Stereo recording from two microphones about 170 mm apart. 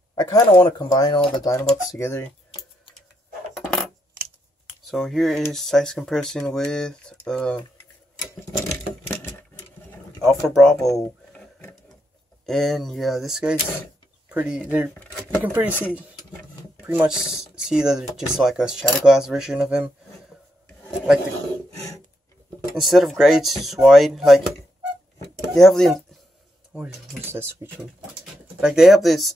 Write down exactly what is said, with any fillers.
I kind of want to combine all the Dinobots together. So here is size comparison with uh, Alpha Bravo, and yeah, this guy's pretty. They're you can pretty see, pretty much see that they're just like a Shatterglass version of him. Like the instead of gray, it's just white. Like they have the what is that screeching? Like they have this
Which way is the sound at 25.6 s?
Centre (ahead or behind).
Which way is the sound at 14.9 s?
10° left (ahead or behind).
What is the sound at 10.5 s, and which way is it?
Speech, 5° left (ahead or behind).